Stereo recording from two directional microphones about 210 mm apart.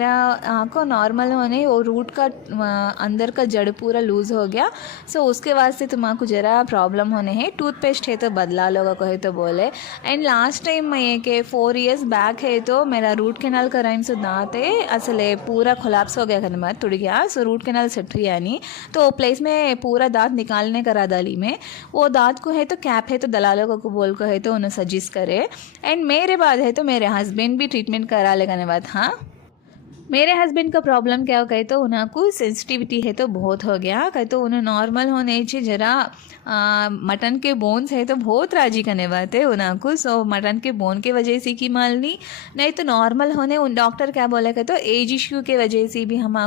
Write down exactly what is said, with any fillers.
आँखों नॉर्मल होने वो रूट का अंदर का जड़ पूरा लूज़ हो गया, सो उसके वास्ते तुम्हारा ज़रा प्रॉब्लम होने हैं। टूथपेस्ट है तो बदला लोगा को है तो बोले। एंड लास्ट टाइम मैं ये के फोर इयर्स बैक है तो मेरा रूट कैनाल कराइन सो दाते असले पूरा कोलैप्स हो गया कनमत टूट गया, सो रूट कैनाल सेट गया नहीं तो प्लेस में पूरा दांत निकालने करा दाली में वो दांत को है तो कैप है तो दलालों को बोल को है तो उन्हें सजेस्ट करे। एंड मेरे बाद है तो मेरे हस्बैंड भी ट्रीटमेंट करा ले कनमत। हाँ, मेरे हस्बैंड का प्रॉब्लम क्या हो कहे तो उनको सेंसिटिविटी है तो बहुत हो गया, कहे तो उन्हें नॉर्मल होने चाहिए जरा आ, मटन के बोन्स है तो बहुत राजी करने बाते उनको, सो मटन के बोन के वजह से की मालनी नहीं तो नॉर्मल होने उन डॉक्टर क्या बोले कहे तो एज इश्यू के वजह से भी हम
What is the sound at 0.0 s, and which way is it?
A woman's voice, 50° left (ahead or behind).